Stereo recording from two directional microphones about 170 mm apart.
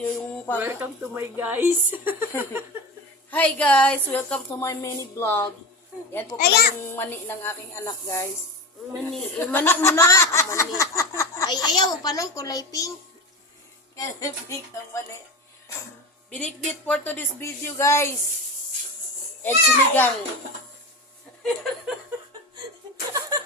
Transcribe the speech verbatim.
Yung pag- welcome to my guys. Hi guys, welcome to my mini vlog. Yan po pala yung mani ng aking anak guys. Mani, eh, mani mo na. Mani. Ay, ayaw, paano kulay pink? Kulay pink ng mani. Binigit for to this video guys. And sinigang.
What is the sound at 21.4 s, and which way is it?
Speech, centre (ahead or behind).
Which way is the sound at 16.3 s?
10° left (ahead or behind).